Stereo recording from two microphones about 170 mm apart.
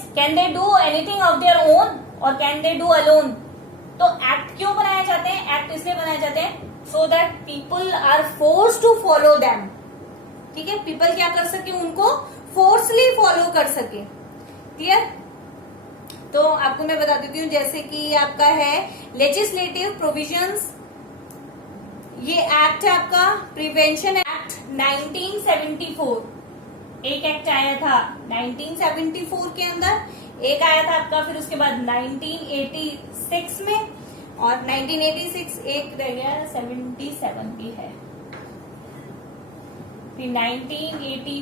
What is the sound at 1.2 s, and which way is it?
A woman's voice, 15° left (ahead or behind).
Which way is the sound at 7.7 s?
50° left (ahead or behind).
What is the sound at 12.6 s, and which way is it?
A woman's voice, 60° left (ahead or behind).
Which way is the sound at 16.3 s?
55° left (ahead or behind).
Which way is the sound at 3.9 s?
25° left (ahead or behind).